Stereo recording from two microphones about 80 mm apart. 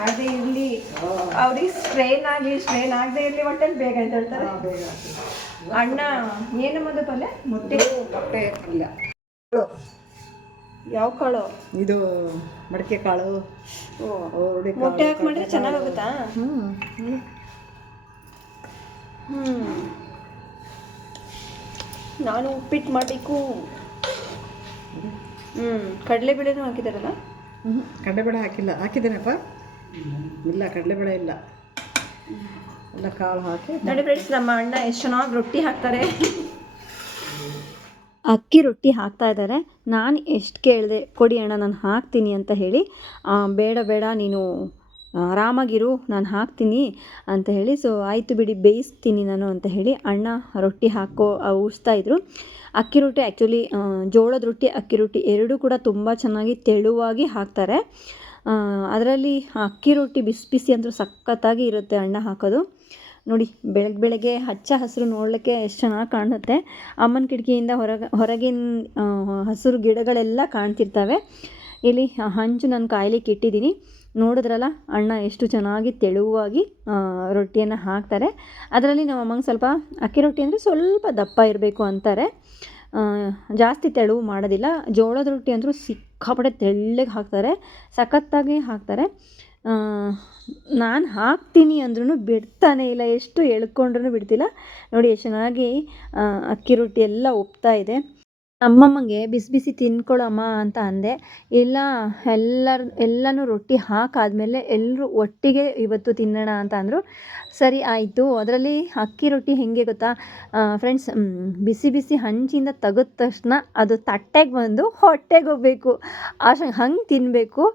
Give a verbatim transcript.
ಅದೇ ಇಲ್ಲಿ ಅವ್ರಿಗೆ ಸ್ಟ್ರೈನ್ ಆಗಿ ಸ್ಟ್ರೈನ್ ಆಗದೆ ಇರಲಿ ಒಟ್ಟಲ್ಲಿ ಬೇಗ ಎದ್ದೇಳ್ತಾರೆ. ಅಣ್ಣ ಏನು ಮದು ಪಲ್ಯ? ಮೊಟ್ಟೆ ಮೊಟ್ಟೆ ಪಲ್ಯ. ಯಾವ ಕಾಳು? ಇದು ಮಡಿಕೆ ಕಾಳು. ಮೊಟ್ಟೆ ಹಾಕಿ ಮಾಡಿದ್ರೆ ಚೆನ್ನಾಗಾಗುತ್ತಾ? ಹ್ಞೂ ಹ್ಞೂ ನಾನು ಉಪ್ಪಿಟ್ಟು ಮಾಡಬೇಕು. ಹ್ಞೂ ಕಡಲೆಬೇಳೆನೂ ಹಾಕಿದಾರಲ್ಲ? ಹ್ಞೂ ಕಡಲೆಬೇಳೆ ಹಾಕಿಲ್ಲ. ಹಾಕಿದ್ದೇನಪ್ಪ? ಇಲ್ಲ ಕಡಲೆಬೇಳೆ ಇಲ್ಲ, ಎಲ್ಲ ಕಾಳು ಹಾಕಿ. ನೋಡಿ ಫ್ರೆಂಡ್ಸ್, ನಮ್ಮ ಅಣ್ಣ ಎಷ್ಟು ಚೆನ್ನಾಗಿ ರೊಟ್ಟಿ ಹಾಕ್ತಾರೆ. ಅಕ್ಕಿ ರೊಟ್ಟಿ ಹಾಕ್ತಾ ಇದ್ದಾರೆ. ನಾನು ಎಷ್ಟು ಕೇಳಿದೆ ಕೊಡಿ ಅಣ್ಣ ನಾನು ಹಾಕ್ತೀನಿ ಅಂತ ಹೇಳಿ, ಬೇಡ ಬೇಡ ನೀನು ಆರಾಮಾಗಿರು ನಾನು ಹಾಕ್ತೀನಿ ಅಂತ ಹೇಳಿ, ಸೊ ಆಯಿತು ಬಿಡಿ ಬೇಯಿಸ್ತೀನಿ ನಾನು ಅಂತ ಹೇಳಿ ಅಣ್ಣ ರೊಟ್ಟಿ ಹಾಕೋ ಉಳಿಸ್ತಾ ಇದ್ರು. ಅಕ್ಕಿ ರೊಟ್ಟಿ ಆ್ಯಕ್ಚುಲಿ ಜೋಳದ ರೊಟ್ಟಿ ಅಕ್ಕಿ ರೊಟ್ಟಿ ಎರಡೂ ಕೂಡ ತುಂಬ ಚೆನ್ನಾಗಿ ತೆಳುವಾಗಿ ಹಾಕ್ತಾರೆ. ಅದರಲ್ಲಿ ಅಕ್ಕಿ ರೊಟ್ಟಿ ಬಿಸಿ ಬಿಸಿ ಅಂತೂ ಸಖತ್ತಾಗಿ ಇರುತ್ತೆ ಅಣ್ಣ ಹಾಕೋದು. ನೋಡಿ ಬೆಳಗ್ಗೆ ಬೆಳಗ್ಗೆ ಹಚ್ಚ ಹಸಿರು ನೋಡಲಿಕ್ಕೆ ಎಷ್ಟು ಚೆನ್ನಾಗಿ ಕಾಣುತ್ತೆ. ಅಮ್ಮನ ಕಿಟಕಿಯಿಂದ ಹೊರಗೆ ಹೊರಗಿನ ಹಸಿರು ಗಿಡಗಳೆಲ್ಲ ಕಾಣ್ತಿರ್ತವೆ. ಇಲ್ಲಿ ಹಂಚು ನಾನು ಕಾಯ್ಲಿಕ್ಕೆ ಇಟ್ಟಿದ್ದೀನಿ. ನೋಡಿದ್ರಲ್ಲ ಅಣ್ಣ ಎಷ್ಟು ಚೆನ್ನಾಗಿ ತೆಳುವಾಗಿ ರೊಟ್ಟಿಯನ್ನು ಹಾಕ್ತಾರೆ. ಅದರಲ್ಲಿ ನಮ್ಮ ಅಮ್ಮಂಗೆ ಸ್ವಲ್ಪ ಅಕ್ಕಿ ರೊಟ್ಟಿ ಅಂದರೆ ಸ್ವಲ್ಪ ದಪ್ಪ ಇರಬೇಕು ಅಂತಾರೆ, ಜಾಸ್ತಿ ತೆಳುವು ಮಾಡೋದಿಲ್ಲ. ಜೋಳದ ರೊಟ್ಟಿ ಅಂದರೂ ಸಿಕ್ಕಾಪಟ್ಟೆ ತೆಳ್ಳಗೆ ಹಾಕ್ತಾರೆ, ಸಖತ್ತಾಗಿ ಹಾಕ್ತಾರೆ. ನಾನು ಹಾಕ್ತೀನಿ ಅಂದ್ರೂ ಬಿಡ್ತಾನೆ ಇಲ್ಲ, ಎಷ್ಟು ಎಳ್ಕೊಂಡ್ರೂ ಬಿಡ್ತಿಲ್ಲ. ನೋಡಿ ಎಷ್ಟು ಚೆನ್ನಾಗಿ ಅಕ್ಕಿ ರೊಟ್ಟಿ ಎಲ್ಲ ಒಪ್ತಾ ಇದೆ. ಅಮ್ಮಮ್ಮಂಗೆ ಬಿಸಿ ಬಿಸಿ ತಿನ್ಕೊಳ್ಳಮ್ಮ ಅಂತ ಅಂದೆ. ಇಲ್ಲ ಎಲ್ಲರ ಎಲ್ಲನೂ ರೊಟ್ಟಿ ಹಾಕಾದ್ಮೇಲೆ ಎಲ್ಲರೂ ಒಟ್ಟಿಗೆ ಇವತ್ತು ತಿನ್ನೋಣ ಅಂತ ಅಂದರು. ಸರಿ ಆಯಿತು. ಅದರಲ್ಲಿ ಅಕ್ಕಿ ರೊಟ್ಟಿ ಹೇಗೆ ಗೊತ್ತಾ ಫ್ರೆಂಡ್ಸ್, ಬಿಸಿ ಬಿಸಿ ಹಂಚಿಂದ ತೆಗೆದ ತಕ್ಷಣ ಅದು ತಟ್ಟೆಗೆ ಬಂದು ಹೊಟ್ಟೆಗೆ ಹೋಗಬೇಕು, ಅಷ್ಟು ಹಂಗೆ ತಿನ್ನಬೇಕು.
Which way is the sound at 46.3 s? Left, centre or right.
Left.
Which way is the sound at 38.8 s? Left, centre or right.
Left.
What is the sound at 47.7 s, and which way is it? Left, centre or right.
A woman's voice, left.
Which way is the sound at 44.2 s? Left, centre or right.
Left.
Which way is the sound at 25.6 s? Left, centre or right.
Centre.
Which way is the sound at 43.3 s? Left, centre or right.
Left.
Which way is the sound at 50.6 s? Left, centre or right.
Right.